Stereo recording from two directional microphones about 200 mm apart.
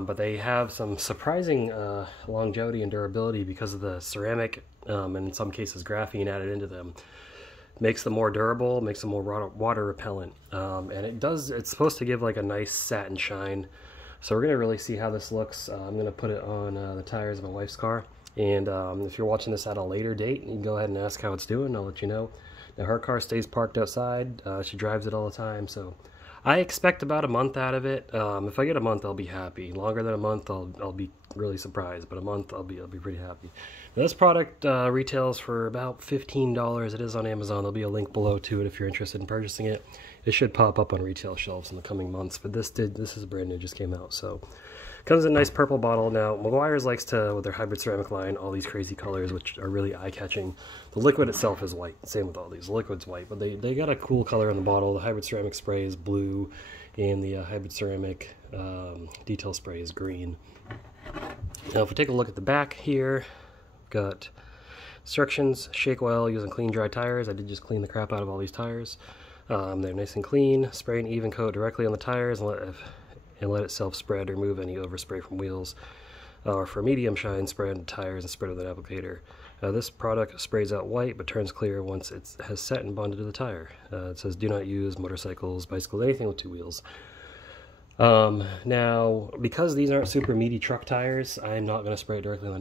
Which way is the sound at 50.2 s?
10° right (ahead or behind).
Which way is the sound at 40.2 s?
55° right (ahead or behind).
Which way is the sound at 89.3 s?
15° right (ahead or behind).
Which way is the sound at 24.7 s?
10° left (ahead or behind).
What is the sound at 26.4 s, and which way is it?
Speech, centre (ahead or behind).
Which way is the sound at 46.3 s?
10° left (ahead or behind).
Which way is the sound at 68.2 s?
10° right (ahead or behind).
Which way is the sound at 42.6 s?
15° left (ahead or behind).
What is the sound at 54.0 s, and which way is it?
Speech, 45° right (ahead or behind).